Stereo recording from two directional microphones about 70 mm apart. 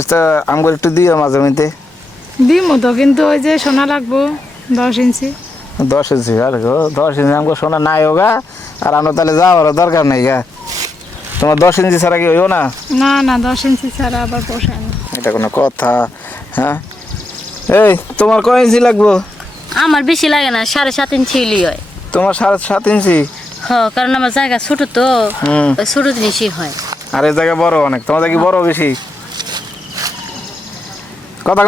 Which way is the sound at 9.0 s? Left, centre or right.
Left.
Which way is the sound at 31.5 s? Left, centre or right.
Centre.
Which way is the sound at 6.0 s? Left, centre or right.
Left.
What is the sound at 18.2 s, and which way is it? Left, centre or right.
Speech, centre.